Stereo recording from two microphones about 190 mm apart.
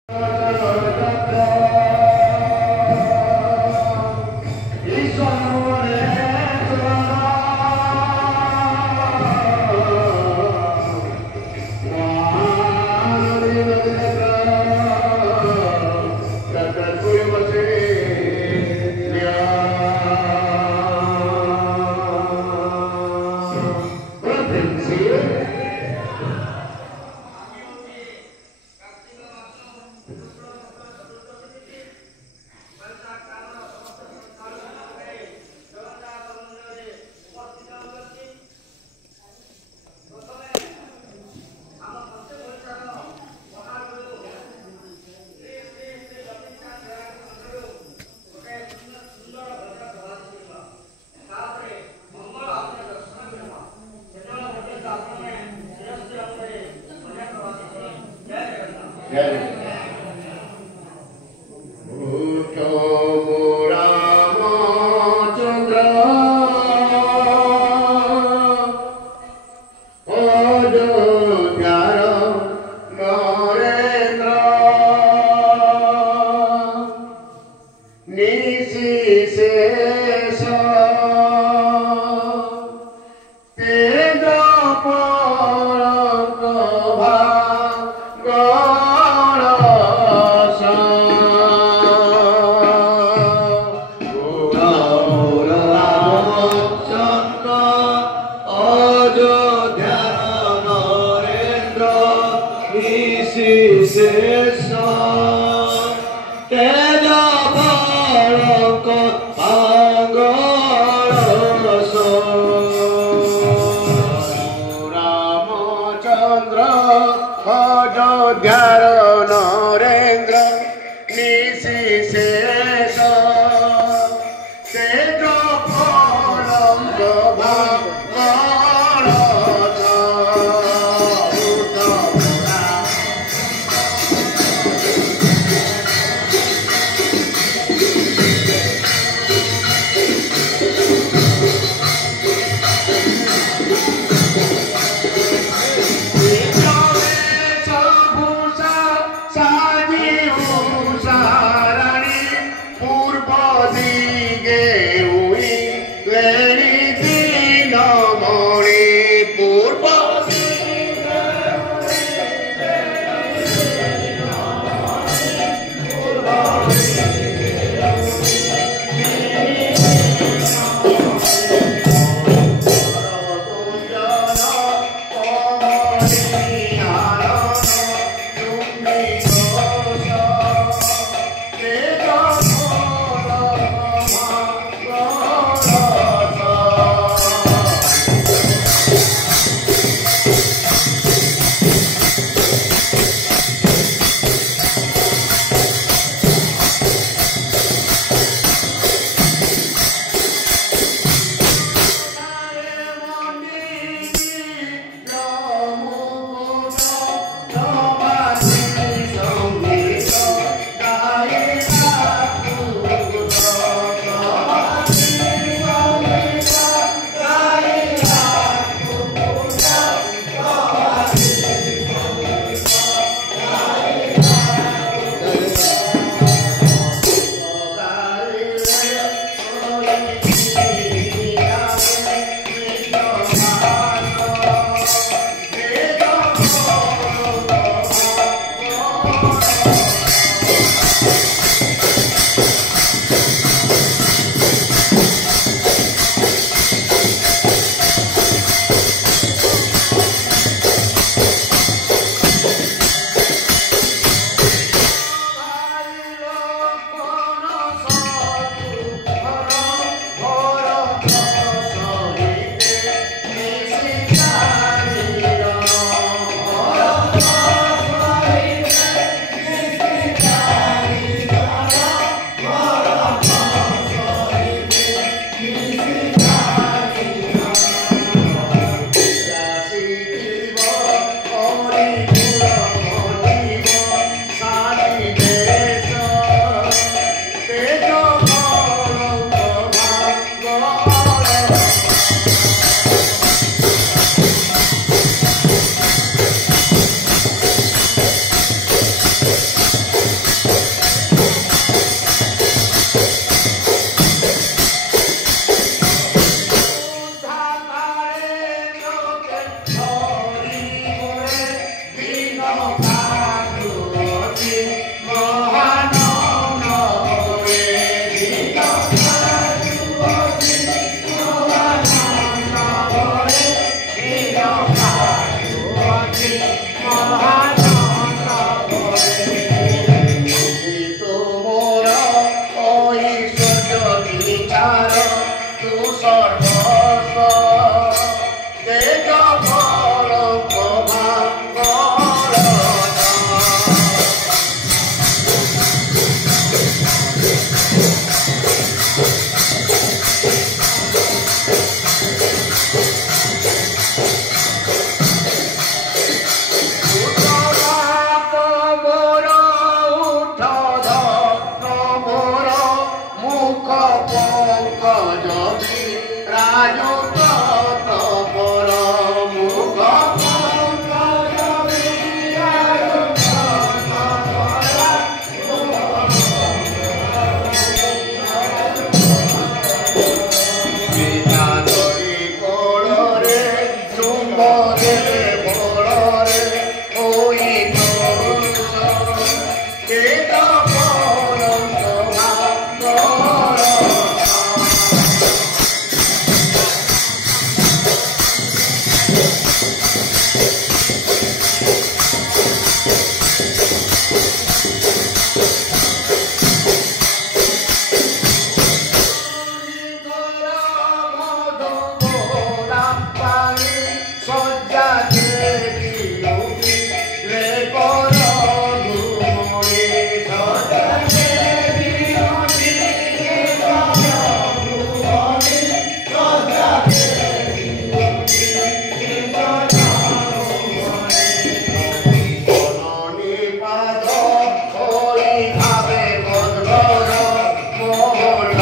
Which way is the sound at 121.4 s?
60° left (ahead or behind).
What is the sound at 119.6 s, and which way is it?
Music, 30° left (ahead or behind).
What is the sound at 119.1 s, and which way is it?
Music, 15° left (ahead or behind).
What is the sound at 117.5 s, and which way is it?
Music, 15° right (ahead or behind).